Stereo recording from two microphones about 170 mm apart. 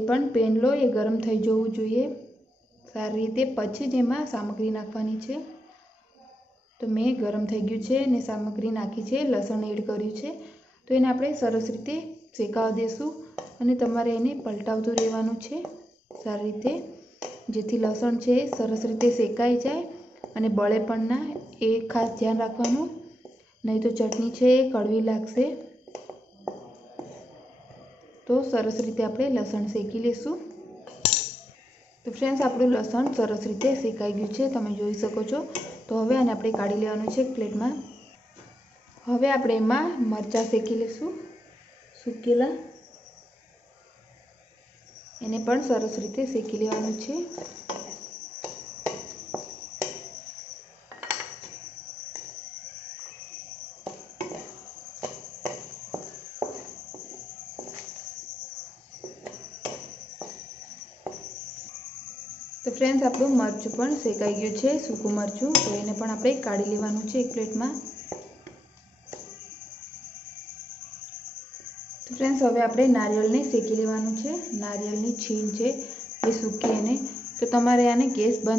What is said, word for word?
પણ પેન લો એ ગરમ થઈ જવું જોઈએ સારી રીતે, પછી જેમાં સામગ્રી નાખવાની છે. તો મેં ગરમ થઈ ગયું છે અને સામગ્રી નાખી છે, લસણ એડ કર્યું છે. તો એને આપણે સરસ રીતે શેકાવા દઈશું અને તમારે એને પલટાવતું રહેવાનું છે સારી રીતે, જેથી લસણ છે સરસ રીતે શેકાઈ જાય અને બળે પણ ના, એ ખાસ ધ્યાન રાખવાનું, નહીં તો ચટણી છે એ કડવી લાગશે. તો સરસ રીતે આપણે લસણ શેકી લઈશું. તો ફ્રેન્ડ્સ આપણું લસણ સરસ રીતે શેકાઈ ગયું છે, તમે જોઈ શકો છો. તો હવે આને આપણે કાઢી લેવાનું છે પ્લેટમાં. હવે આપણે એમાં મરચાં શેકી લઈશું સૂકેલા, એને પણ સરસ રીતે શેકી લેવાનું છે. તો ફ્રેન્ડ્સ આપણું મરચું પણ શેકાઈ ગયું છે, સૂકું મરચું. તો એને પણ આપણે કાઢી લેવાનું છે એક પ્લેટમાં. તો ફ્રેન્ડ્સ હવે આપણે નારિયેળને શેકી લેવાનું છે. નારિયેળની છીણ છે એ સૂકી એને. તો તમારે આને ગેસ બંધ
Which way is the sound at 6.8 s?
5° right (ahead or behind).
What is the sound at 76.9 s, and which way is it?
Speech, 5° right (ahead or behind).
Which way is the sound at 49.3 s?
15° right (ahead or behind).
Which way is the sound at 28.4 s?
10° right (ahead or behind).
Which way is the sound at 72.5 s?
10° right (ahead or behind).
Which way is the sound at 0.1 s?
Centre (ahead or behind).